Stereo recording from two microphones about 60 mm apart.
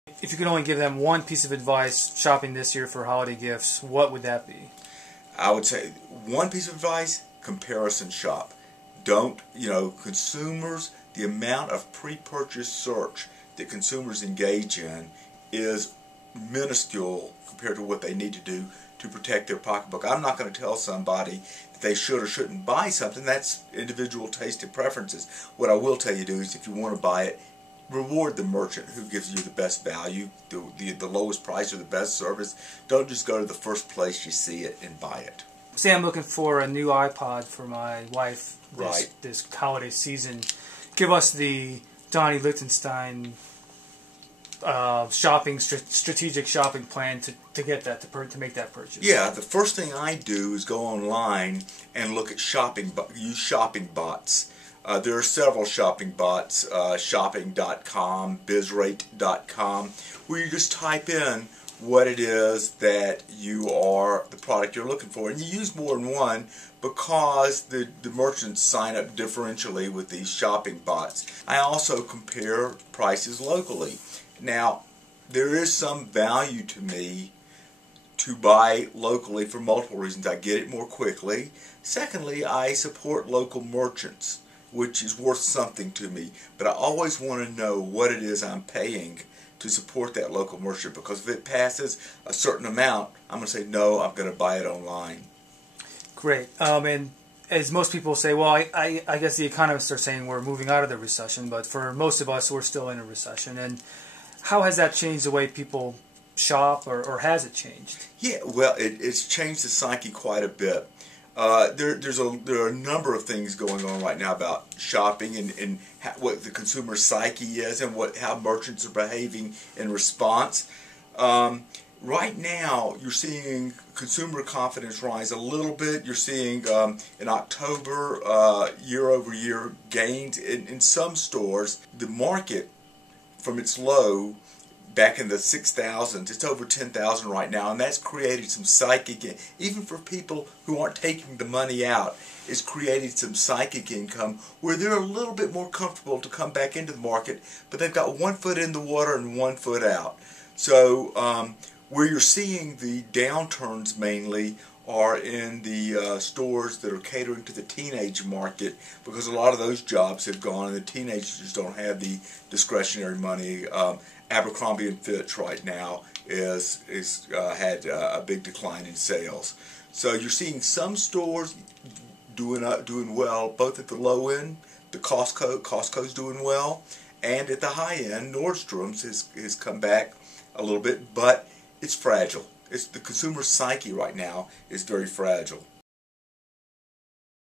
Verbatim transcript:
If you could only give them one piece of advice shopping this year for holiday gifts, what would that be? I would say one piece of advice: comparison shop. Don't, you know, consumers, the amount of pre-purchase search that consumers engage in is minuscule compared to what they need to do to protect their pocketbook. I'm not going to tell somebody that they should or shouldn't buy something. That's individual taste and preferences. What I will tell you to do is, if you want to buy it, reward the merchant who gives you the best value, the, the, the lowest price or the best service. Don't just go to the first place you see it and buy it. Say I'm looking for a new iPod for my wife this, right. this holiday season. Give us the Donnie Lichtenstein uh, shopping st strategic shopping plan to, to get that to, per to make that purchase. Yeah, the first thing I do is go online and look at shopping, use shopping bots. Uh, there are several shopping bots, uh, shopping dot com, bizrate dot com, where you just type in what it is that you are, the product you're looking for. And you use more than one because the, the merchants sign up differentially with these shopping bots. I also compare prices locally. Now, there is some value to me to buy locally for multiple reasons. I get it more quickly. Secondly, I support local merchants, which is worth something to me. But I always want to know what it is I'm paying to support that local merchant, because if it passes a certain amount, I'm going to say, no, I'm going to buy it online. Great. Um, and as most people say, well, I, I, I guess the economists are saying we're moving out of the recession, but for most of us, we're still in a recession. And how has that changed the way people shop, or, or has it changed? Yeah, well, it, it's changed the psyche quite a bit. Uh, there, there's a, there are a number of things going on right now about shopping and, and how, what the consumer psyche is and what how merchants are behaving in response. Um, right now, you're seeing consumer confidence rise a little bit. You're seeing um, in October uh, year-over-year gains in, in some stores. The market, from its low back in the six thousands, it's over ten thousand right now, and that's created some psychic, even for people who aren't taking the money out, it's created some psychic income where they're a little bit more comfortable to come back into the market, but they've got one foot in the water and one foot out. So um, where you're seeing the downturns mainly are in the uh, stores that are catering to the teenage market, because a lot of those jobs have gone and the teenagers don't have the discretionary money. Um, Abercrombie and Fitch right now is is uh, had uh, a big decline in sales. So you're seeing some stores doing uh, doing well, both at the low end, the Costco Costco's doing well, and at the high end, Nordstrom's has has come back a little bit, but it's fragile. It's the consumer psyche right now is very fragile.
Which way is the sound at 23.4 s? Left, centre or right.
Centre.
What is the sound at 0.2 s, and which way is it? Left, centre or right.
Speech, right.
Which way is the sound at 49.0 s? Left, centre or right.
Centre.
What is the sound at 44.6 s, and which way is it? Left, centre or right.
Speech, right.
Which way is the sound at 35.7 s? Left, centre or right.
Right.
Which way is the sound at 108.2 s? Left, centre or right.
Centre.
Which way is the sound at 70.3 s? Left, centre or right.
Centre.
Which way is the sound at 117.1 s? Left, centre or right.
Centre.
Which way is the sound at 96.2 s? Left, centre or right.
Right.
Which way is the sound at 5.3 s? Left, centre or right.
Centre.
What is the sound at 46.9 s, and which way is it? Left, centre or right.
Speech, right.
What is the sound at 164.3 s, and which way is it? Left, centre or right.
Speech, centre.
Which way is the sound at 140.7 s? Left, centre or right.
Centre.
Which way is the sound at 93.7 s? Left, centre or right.
Centre.